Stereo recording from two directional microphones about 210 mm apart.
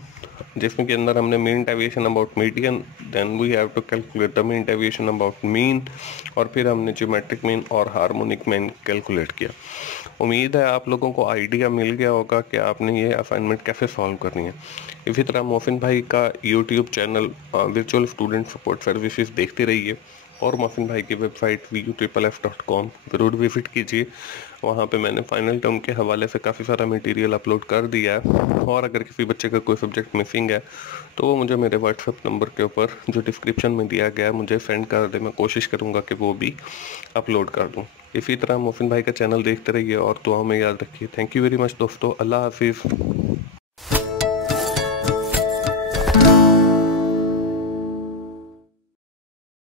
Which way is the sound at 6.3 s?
45° left (ahead or behind).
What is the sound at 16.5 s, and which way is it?
Speech, 40° left (ahead or behind).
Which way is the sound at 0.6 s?
40° left (ahead or behind).